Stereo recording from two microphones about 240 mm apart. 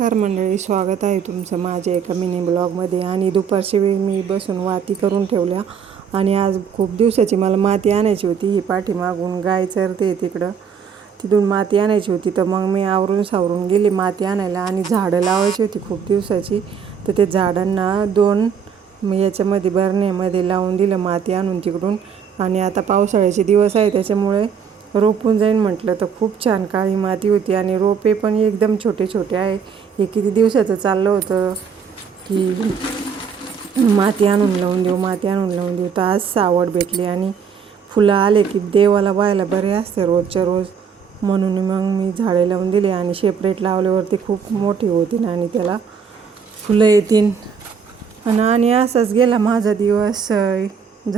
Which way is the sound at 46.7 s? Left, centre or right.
Centre.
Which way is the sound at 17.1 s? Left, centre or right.
Right.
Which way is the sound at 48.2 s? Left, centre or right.
Right.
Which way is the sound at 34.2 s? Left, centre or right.
Right.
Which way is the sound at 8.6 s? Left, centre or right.
Centre.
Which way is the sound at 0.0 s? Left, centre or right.
Right.